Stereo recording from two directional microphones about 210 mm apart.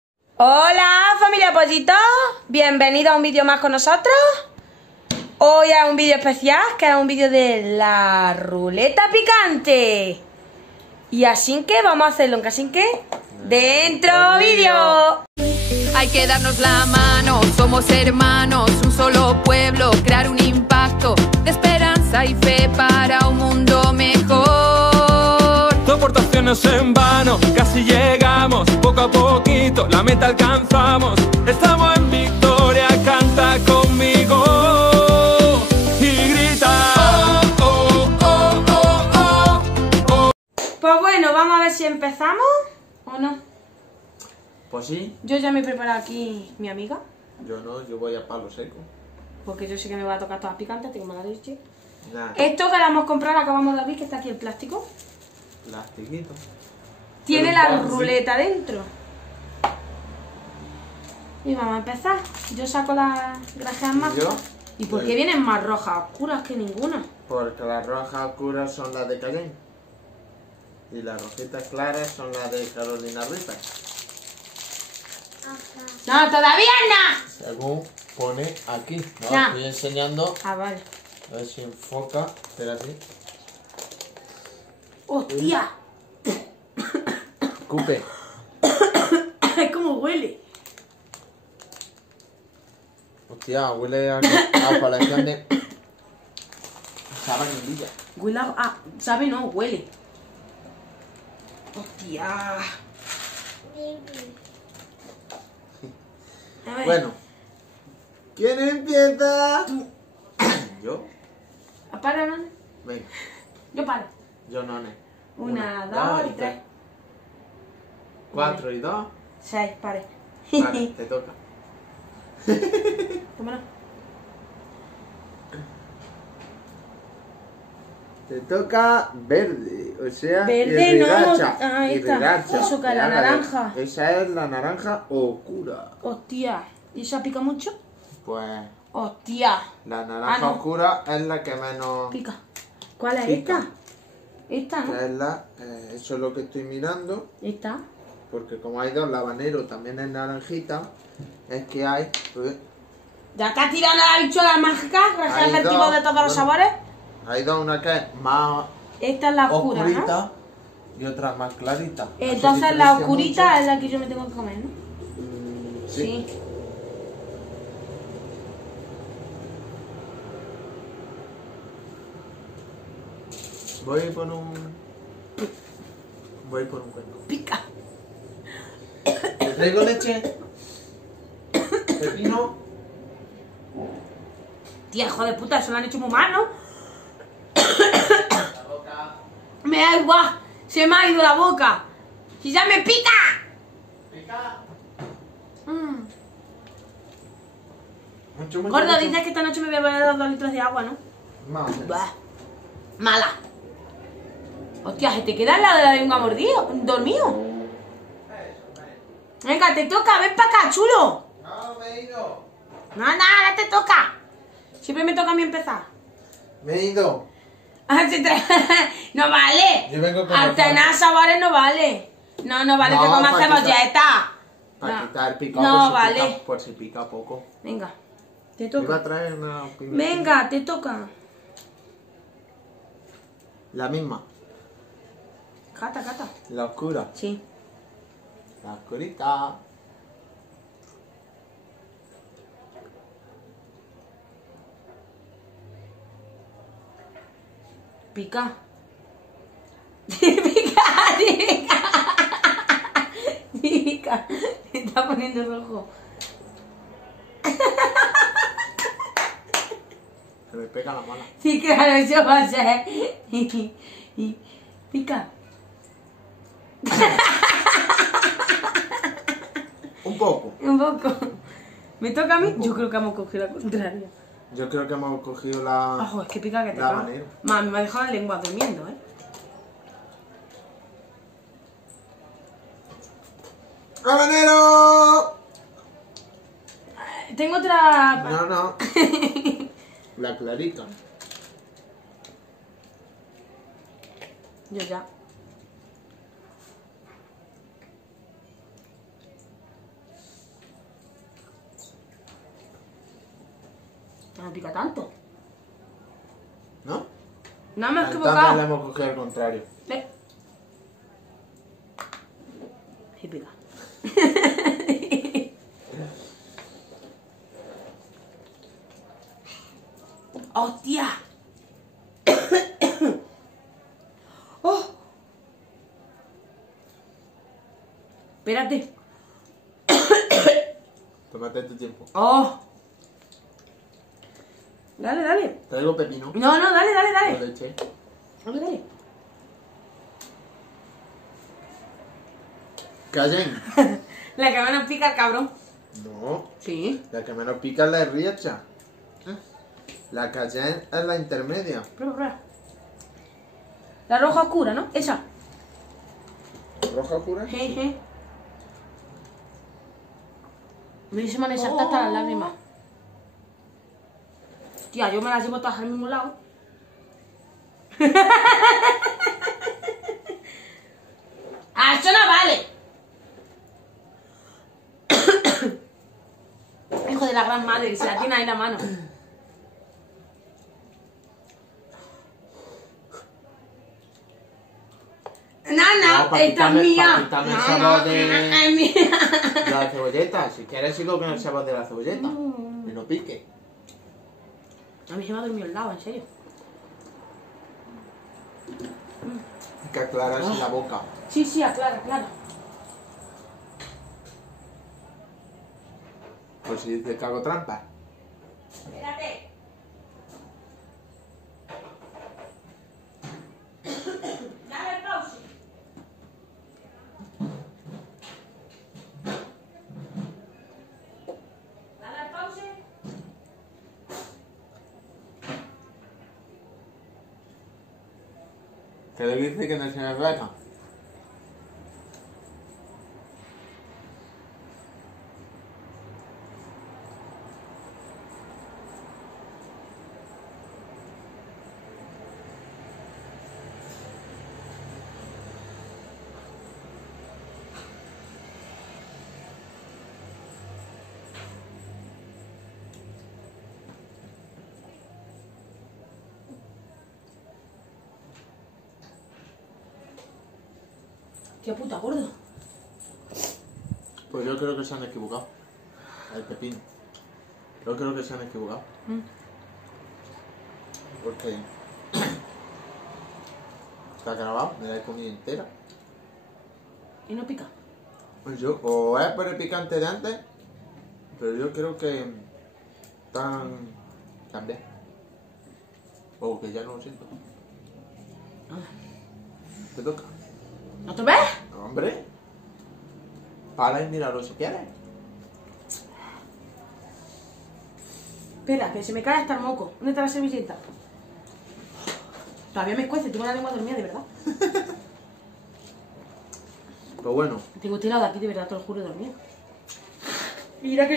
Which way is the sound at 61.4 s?
5° right (ahead or behind).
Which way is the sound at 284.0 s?
15° left (ahead or behind).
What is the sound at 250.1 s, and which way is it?
Laughter, centre (ahead or behind).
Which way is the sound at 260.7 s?
15° left (ahead or behind).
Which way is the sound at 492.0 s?
15° left (ahead or behind).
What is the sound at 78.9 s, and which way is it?
A woman's voice, centre (ahead or behind).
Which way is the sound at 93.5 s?
20° left (ahead or behind).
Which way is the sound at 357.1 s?
15° left (ahead or behind).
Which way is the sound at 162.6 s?
Centre (ahead or behind).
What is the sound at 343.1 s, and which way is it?
Speech, 15° left (ahead or behind).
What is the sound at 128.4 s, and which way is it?
A woman's voice, 15° left (ahead or behind).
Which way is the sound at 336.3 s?
10° right (ahead or behind).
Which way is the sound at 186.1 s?
5° right (ahead or behind).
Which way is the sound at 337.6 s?
15° left (ahead or behind).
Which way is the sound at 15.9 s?
Centre (ahead or behind).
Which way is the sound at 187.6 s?
Centre (ahead or behind).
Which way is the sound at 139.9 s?
15° left (ahead or behind).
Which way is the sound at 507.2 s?
Centre (ahead or behind).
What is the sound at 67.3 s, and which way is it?
Speech, 15° left (ahead or behind).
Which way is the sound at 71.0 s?
15° left (ahead or behind).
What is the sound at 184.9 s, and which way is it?
A woman's voice, 5° right (ahead or behind).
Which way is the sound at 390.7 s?
15° left (ahead or behind).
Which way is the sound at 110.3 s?
15° left (ahead or behind).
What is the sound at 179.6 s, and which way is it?
Speech, 50° left (ahead or behind).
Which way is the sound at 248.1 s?
5° right (ahead or behind).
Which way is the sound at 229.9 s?
Centre (ahead or behind).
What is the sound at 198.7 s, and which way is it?
A woman's voice, 5° right (ahead or behind).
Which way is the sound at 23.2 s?
Centre (ahead or behind).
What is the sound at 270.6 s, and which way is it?
A man's voice, centre (ahead or behind).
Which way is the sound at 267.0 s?
5° right (ahead or behind).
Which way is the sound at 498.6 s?
10° right (ahead or behind).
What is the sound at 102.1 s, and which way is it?
Speech, 5° right (ahead or behind).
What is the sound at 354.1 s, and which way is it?
A woman's voice, 5° left (ahead or behind).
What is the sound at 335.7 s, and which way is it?
Speech, 20° left (ahead or behind).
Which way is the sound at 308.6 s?
20° left (ahead or behind).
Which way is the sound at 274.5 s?
15° left (ahead or behind).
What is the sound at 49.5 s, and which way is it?
Speech, 5° right (ahead or behind).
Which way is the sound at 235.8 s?
5° right (ahead or behind).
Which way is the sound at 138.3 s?
15° left (ahead or behind).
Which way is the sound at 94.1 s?
5° right (ahead or behind).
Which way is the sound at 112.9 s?
15° left (ahead or behind).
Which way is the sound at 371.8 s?
Centre (ahead or behind).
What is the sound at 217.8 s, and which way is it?
A woman's voice, centre (ahead or behind).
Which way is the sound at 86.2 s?
10° right (ahead or behind).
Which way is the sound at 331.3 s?
20° left (ahead or behind).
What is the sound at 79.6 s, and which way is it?
Speech, 25° left (ahead or behind).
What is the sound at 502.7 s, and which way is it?
Speech, centre (ahead or behind).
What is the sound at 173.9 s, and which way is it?
Speech, 15° left (ahead or behind).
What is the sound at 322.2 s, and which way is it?
Cough, 10° right (ahead or behind).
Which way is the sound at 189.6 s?
5° right (ahead or behind).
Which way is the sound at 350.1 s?
15° left (ahead or behind).